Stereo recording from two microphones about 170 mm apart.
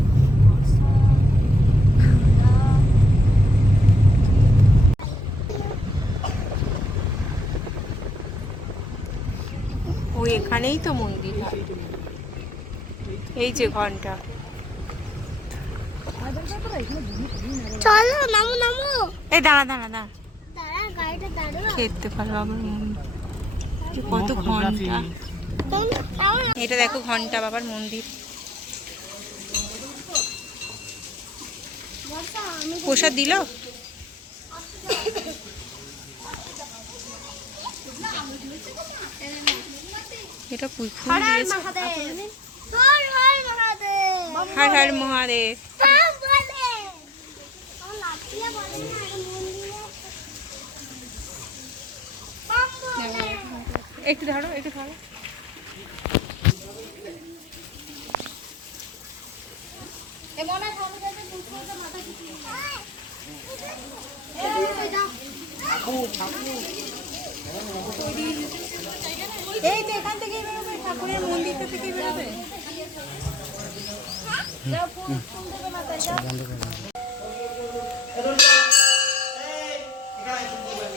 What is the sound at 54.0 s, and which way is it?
Speech, 80° right.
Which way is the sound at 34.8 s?
40° right (ahead or behind).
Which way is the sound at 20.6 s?
30° left (ahead or behind).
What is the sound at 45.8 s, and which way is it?
Children playing, 65° right (ahead or behind).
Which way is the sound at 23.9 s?
40° right (ahead or behind).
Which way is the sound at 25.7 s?
40° right (ahead or behind).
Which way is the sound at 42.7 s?
55° right (ahead or behind).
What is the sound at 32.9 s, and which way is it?
Speech, 10° right (ahead or behind).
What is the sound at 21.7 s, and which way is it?
Speech, 20° right (ahead or behind).